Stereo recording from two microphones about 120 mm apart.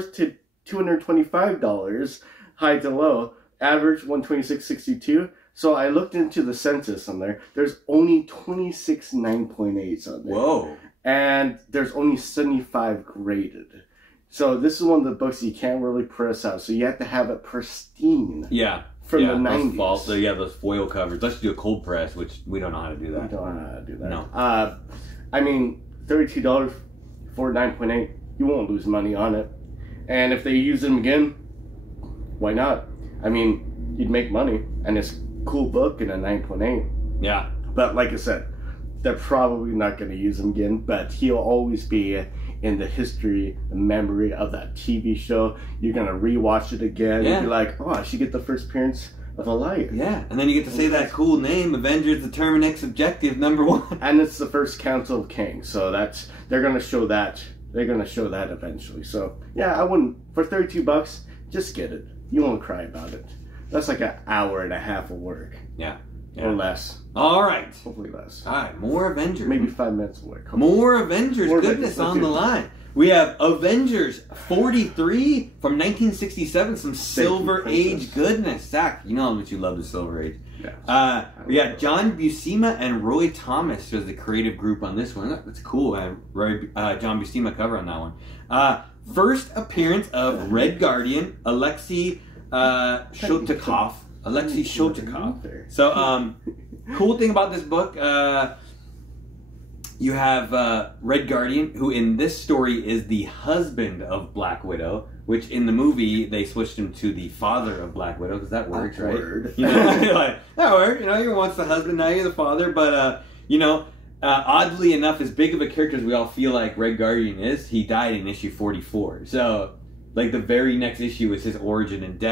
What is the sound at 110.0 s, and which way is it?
Speech, 45° left (ahead or behind).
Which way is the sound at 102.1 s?
50° left (ahead or behind).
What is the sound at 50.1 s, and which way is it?
Speech, 55° left (ahead or behind).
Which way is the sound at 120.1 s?
40° left (ahead or behind).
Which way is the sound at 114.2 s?
45° left (ahead or behind).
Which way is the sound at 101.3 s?
40° left (ahead or behind).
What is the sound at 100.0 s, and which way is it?
Speech, 50° left (ahead or behind).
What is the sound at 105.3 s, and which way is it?
Speech, 40° left (ahead or behind).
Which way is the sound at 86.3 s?
50° left (ahead or behind).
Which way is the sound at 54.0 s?
15° right (ahead or behind).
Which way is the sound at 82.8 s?
60° left (ahead or behind).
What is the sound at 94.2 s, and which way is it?
Speech, 45° left (ahead or behind).